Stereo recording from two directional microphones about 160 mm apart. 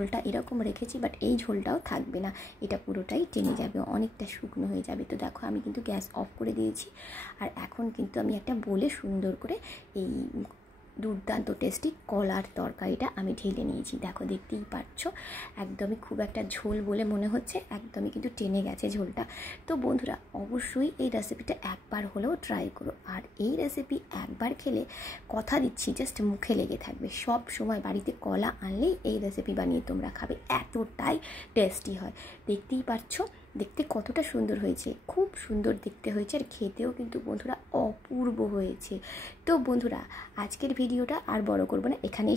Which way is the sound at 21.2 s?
20° left (ahead or behind).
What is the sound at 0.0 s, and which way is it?
Speech, 15° left (ahead or behind).